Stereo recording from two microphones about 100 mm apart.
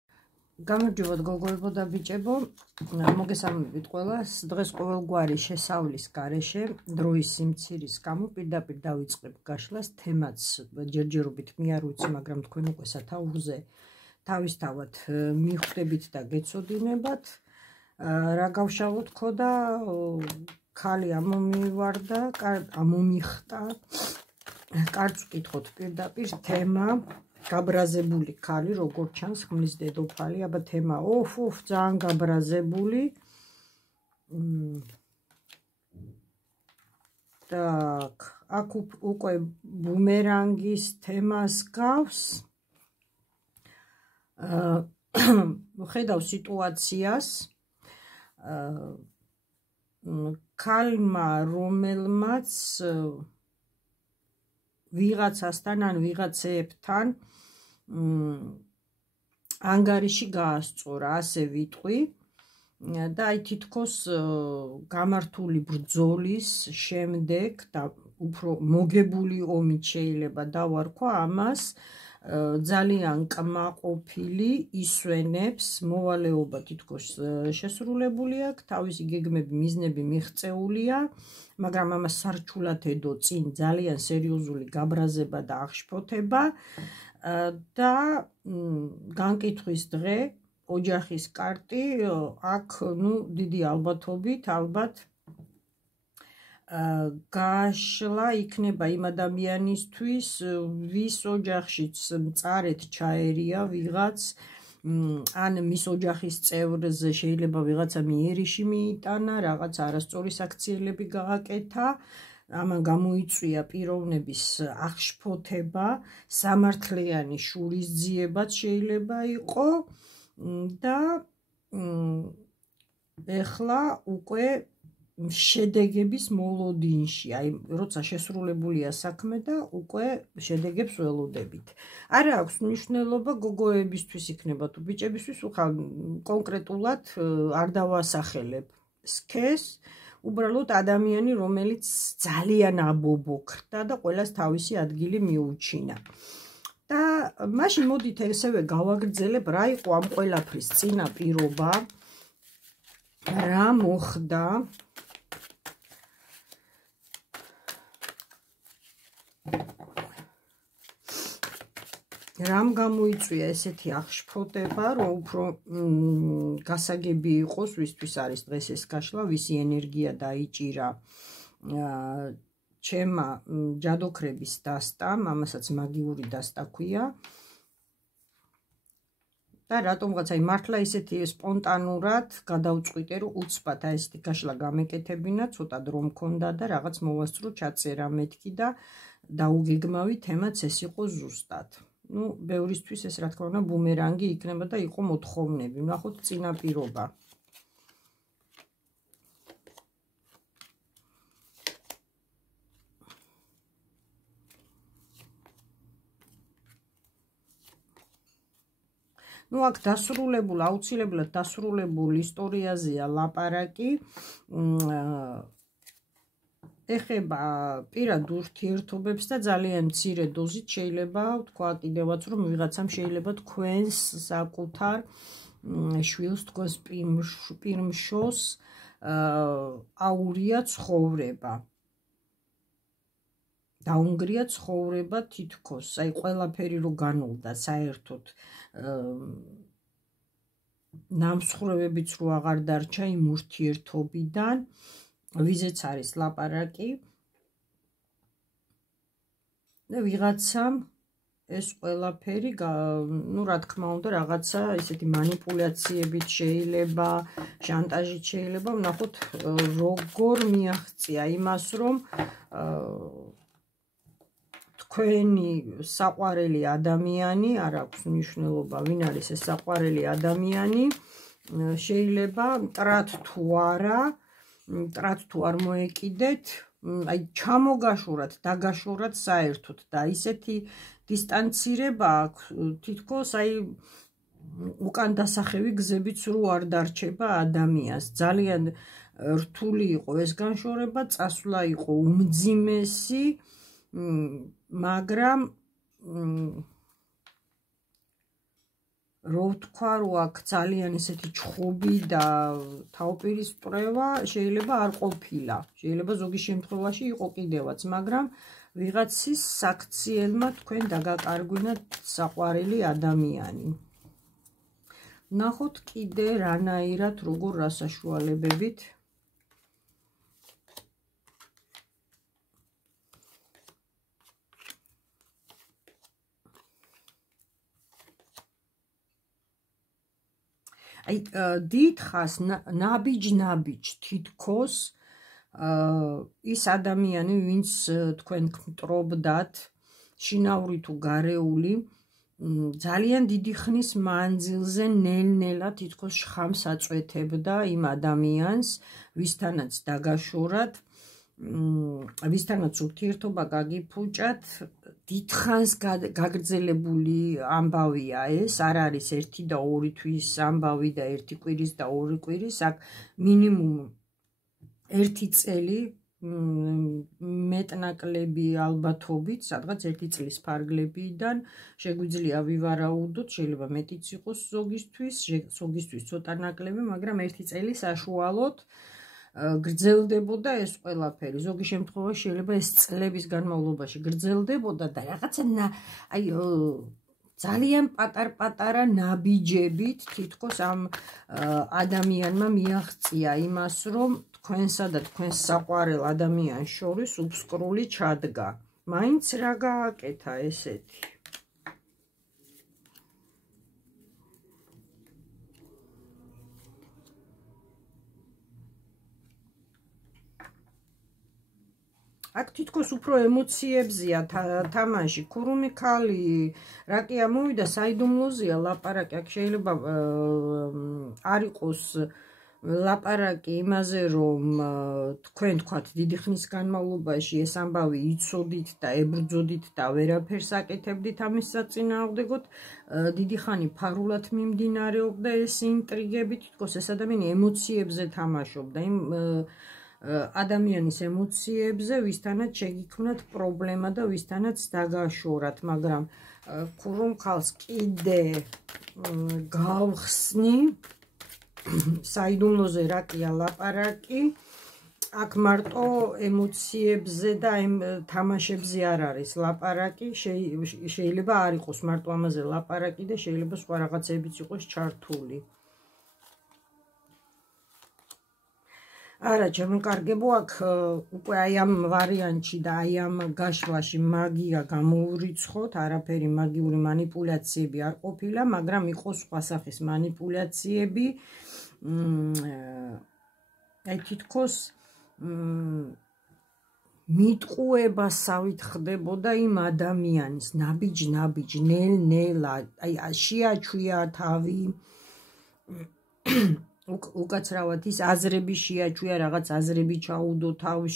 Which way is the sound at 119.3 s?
35° right (ahead or behind).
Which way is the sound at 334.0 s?
30° right (ahead or behind).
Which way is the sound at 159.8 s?
15° left (ahead or behind).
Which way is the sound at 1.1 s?
35° right (ahead or behind).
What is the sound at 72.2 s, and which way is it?
Speech, 40° right (ahead or behind).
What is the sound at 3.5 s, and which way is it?
Speech, 45° right (ahead or behind).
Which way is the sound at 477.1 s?
30° right (ahead or behind).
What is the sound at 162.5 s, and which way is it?
Speech, 35° right (ahead or behind).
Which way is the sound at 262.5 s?
30° right (ahead or behind).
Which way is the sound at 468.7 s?
15° right (ahead or behind).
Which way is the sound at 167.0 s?
35° right (ahead or behind).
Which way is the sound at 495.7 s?
Centre (ahead or behind).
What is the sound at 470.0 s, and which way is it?
Speech, 25° right (ahead or behind).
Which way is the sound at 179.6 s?
30° right (ahead or behind).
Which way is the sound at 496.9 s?
25° right (ahead or behind).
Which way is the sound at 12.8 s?
35° right (ahead or behind).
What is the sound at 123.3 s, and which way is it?
Speech, 35° right (ahead or behind).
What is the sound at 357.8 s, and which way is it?
A woman's voice, 30° right (ahead or behind).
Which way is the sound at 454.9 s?
30° right (ahead or behind).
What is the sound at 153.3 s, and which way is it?
Speech, 30° right (ahead or behind).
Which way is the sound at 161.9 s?
5° right (ahead or behind).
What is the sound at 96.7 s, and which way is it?
Speech, 30° right (ahead or behind).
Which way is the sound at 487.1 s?
30° right (ahead or behind).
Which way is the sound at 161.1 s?
35° right (ahead or behind).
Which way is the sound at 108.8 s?
50° right (ahead or behind).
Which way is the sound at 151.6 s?
45° right (ahead or behind).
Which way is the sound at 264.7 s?
30° right (ahead or behind).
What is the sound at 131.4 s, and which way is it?
Speech, 25° right (ahead or behind).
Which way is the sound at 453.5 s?
30° right (ahead or behind).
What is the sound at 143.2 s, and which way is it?
Speech, 30° right (ahead or behind).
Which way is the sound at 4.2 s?
30° right (ahead or behind).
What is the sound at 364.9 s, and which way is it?
A woman's voice, 30° right (ahead or behind).